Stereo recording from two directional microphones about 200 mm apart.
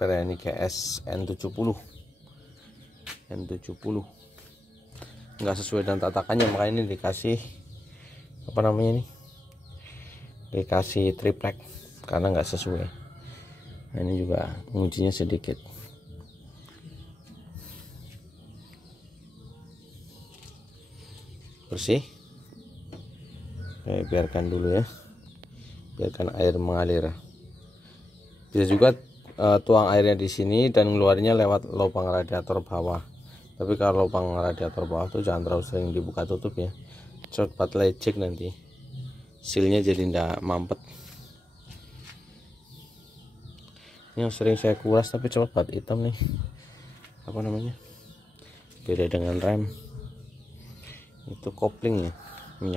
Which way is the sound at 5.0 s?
5° left (ahead or behind).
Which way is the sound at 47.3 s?
5° left (ahead or behind).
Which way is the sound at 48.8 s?
5° left (ahead or behind).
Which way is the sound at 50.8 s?
10° left (ahead or behind).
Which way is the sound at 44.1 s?
5° left (ahead or behind).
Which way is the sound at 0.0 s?
15° left (ahead or behind).